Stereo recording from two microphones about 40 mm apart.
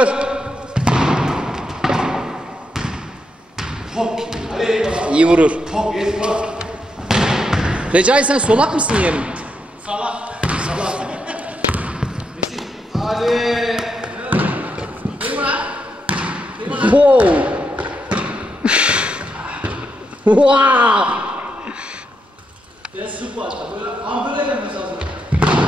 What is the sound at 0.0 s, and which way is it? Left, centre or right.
Basketball bounce, right.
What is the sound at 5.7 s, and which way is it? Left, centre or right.
Basketball bounce, centre.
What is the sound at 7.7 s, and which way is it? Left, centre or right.
Speech, right.